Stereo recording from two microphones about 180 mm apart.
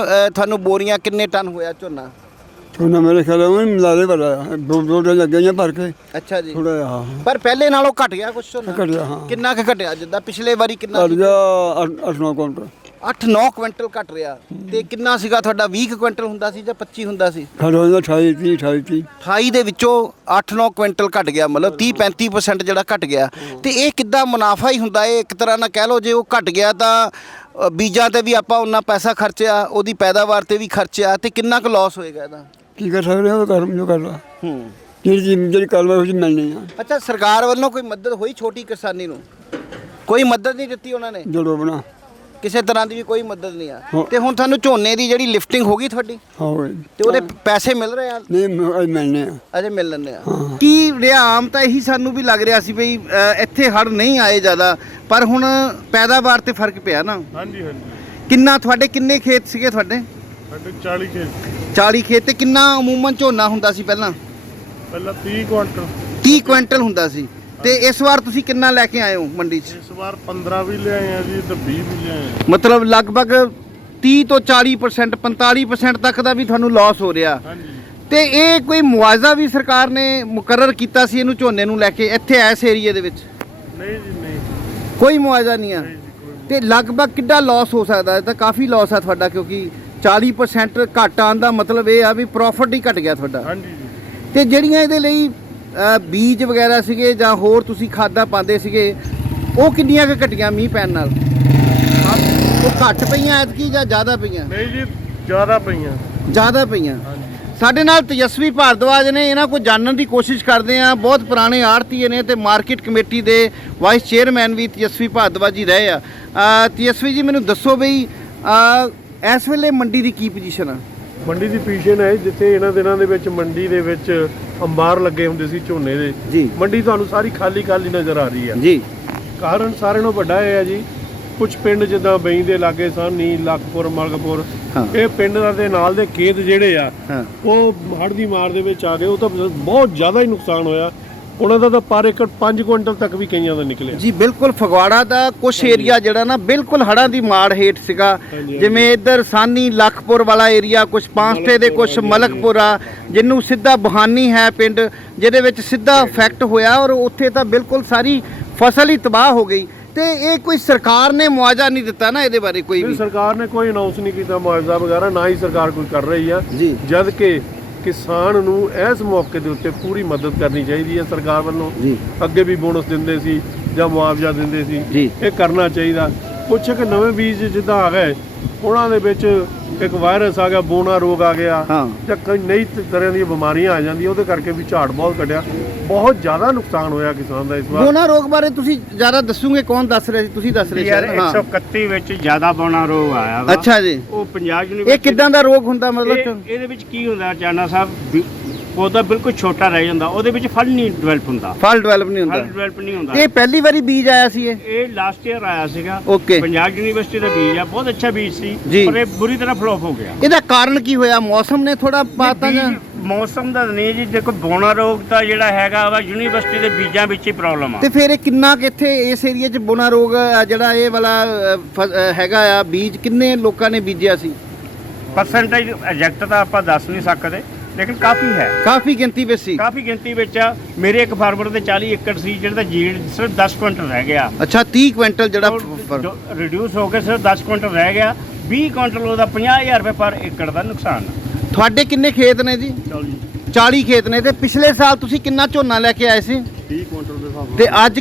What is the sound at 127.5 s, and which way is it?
Speech, 10° right (ahead or behind).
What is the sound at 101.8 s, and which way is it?
Vehicle, 65° left (ahead or behind).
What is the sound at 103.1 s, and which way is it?
Speech, 20° right (ahead or behind).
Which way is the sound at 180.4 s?
Centre (ahead or behind).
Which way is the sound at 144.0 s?
20° right (ahead or behind).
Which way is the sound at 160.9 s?
25° left (ahead or behind).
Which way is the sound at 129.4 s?
5° right (ahead or behind).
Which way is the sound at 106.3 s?
15° right (ahead or behind).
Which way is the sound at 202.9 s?
10° left (ahead or behind).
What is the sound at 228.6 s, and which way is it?
Speech, 10° right (ahead or behind).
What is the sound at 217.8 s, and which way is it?
Speech, 20° right (ahead or behind).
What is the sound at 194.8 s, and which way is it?
Speech, 10° left (ahead or behind).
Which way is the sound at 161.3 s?
5° left (ahead or behind).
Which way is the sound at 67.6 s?
20° right (ahead or behind).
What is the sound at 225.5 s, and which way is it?
Speech, 10° right (ahead or behind).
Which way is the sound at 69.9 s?
Centre (ahead or behind).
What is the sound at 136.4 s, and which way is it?
Speech, 50° left (ahead or behind).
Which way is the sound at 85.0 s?
15° right (ahead or behind).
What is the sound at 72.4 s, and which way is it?
Speech, centre (ahead or behind).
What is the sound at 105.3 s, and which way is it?
Speech, 5° right (ahead or behind).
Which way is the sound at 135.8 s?
10° left (ahead or behind).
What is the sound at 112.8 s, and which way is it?
Speech, centre (ahead or behind).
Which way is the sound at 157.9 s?
10° left (ahead or behind).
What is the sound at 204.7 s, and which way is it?
Speech, 10° right (ahead or behind).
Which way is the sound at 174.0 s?
15° right (ahead or behind).